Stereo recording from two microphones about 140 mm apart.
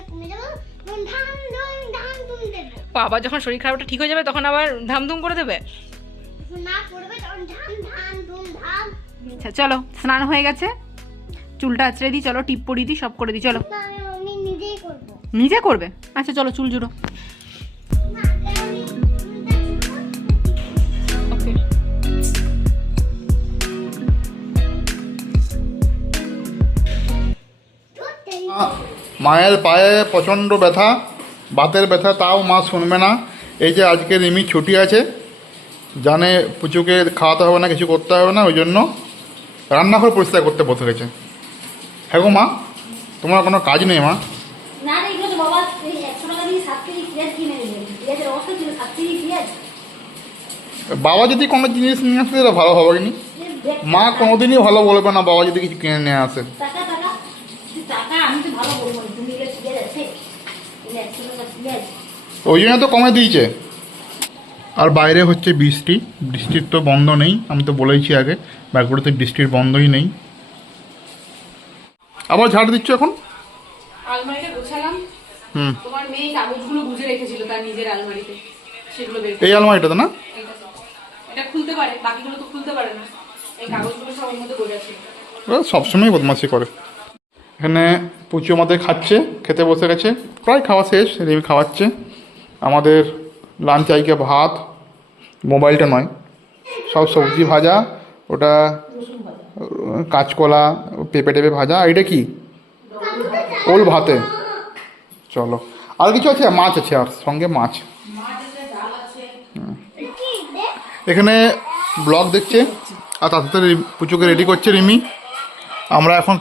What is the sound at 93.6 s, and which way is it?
Speech, 5° right (ahead or behind).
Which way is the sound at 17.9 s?
Centre (ahead or behind).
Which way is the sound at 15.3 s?
10° right (ahead or behind).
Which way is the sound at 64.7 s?
5° right (ahead or behind).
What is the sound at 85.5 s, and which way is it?
Speech, 5° right (ahead or behind).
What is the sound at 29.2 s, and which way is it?
A man's voice, 5° left (ahead or behind).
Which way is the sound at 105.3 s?
15° right (ahead or behind).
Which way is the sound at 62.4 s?
Centre (ahead or behind).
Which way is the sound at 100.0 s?
25° right (ahead or behind).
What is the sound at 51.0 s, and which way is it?
A man's voice, 5° right (ahead or behind).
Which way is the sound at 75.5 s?
5° right (ahead or behind).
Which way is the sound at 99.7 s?
10° right (ahead or behind).